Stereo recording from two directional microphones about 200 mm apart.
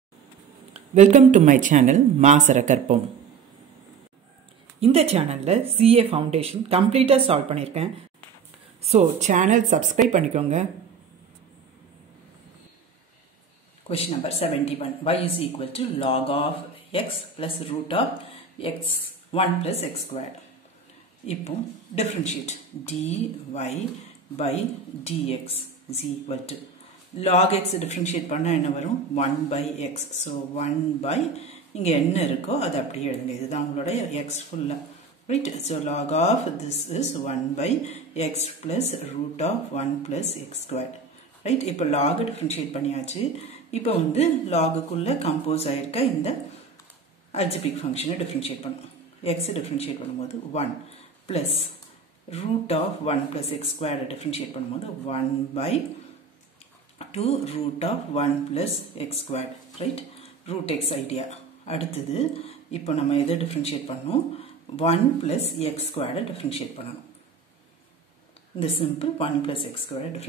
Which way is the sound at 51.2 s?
30° left (ahead or behind).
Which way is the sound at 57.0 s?
30° left (ahead or behind).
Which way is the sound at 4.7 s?
30° right (ahead or behind).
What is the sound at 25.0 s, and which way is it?
Speech, 30° left (ahead or behind).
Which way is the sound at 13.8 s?
30° left (ahead or behind).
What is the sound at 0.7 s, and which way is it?
Speech, 35° right (ahead or behind).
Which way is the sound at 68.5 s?
30° left (ahead or behind).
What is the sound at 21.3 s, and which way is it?
Speech, 30° left (ahead or behind).